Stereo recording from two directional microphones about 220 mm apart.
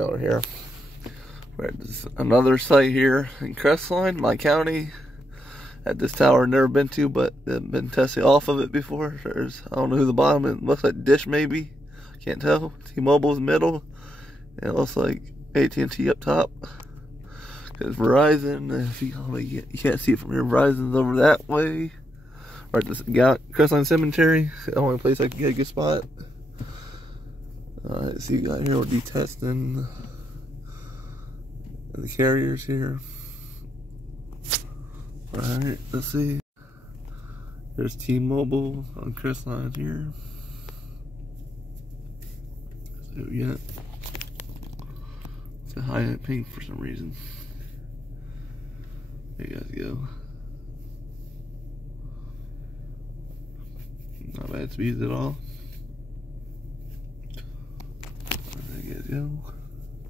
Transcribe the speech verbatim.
over here. There's another site here in Crestline, my county. At this tower I've never been to, but I've been testing off of it before. There's, I don't know who the bottom is. It looks like Dish maybe. Can't tell. T-Mobile's middle. And it looks like A T and T up top. Because Verizon, if you, oh, you can't see it from here, Verizon's over that way. Right, this Crestline Cemetery. The only place I can get a good spot. Alright, so you got here, we'll be testing the carriers here. Alright, let's see. There's T-Mobile on Crestline here. Let's see what we got. It's a high-end pink for some reason. There you guys go. Not bad speeds at all. There you guys go.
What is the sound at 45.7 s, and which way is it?
Speech, centre (ahead or behind).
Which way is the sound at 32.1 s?
15° right (ahead or behind).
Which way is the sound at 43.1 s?
10° right (ahead or behind).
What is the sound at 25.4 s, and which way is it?
Speech, 20° right (ahead or behind).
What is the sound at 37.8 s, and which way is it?
Speech, 5° right (ahead or behind).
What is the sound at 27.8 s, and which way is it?
Speech, 20° right (ahead or behind).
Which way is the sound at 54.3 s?
Centre (ahead or behind).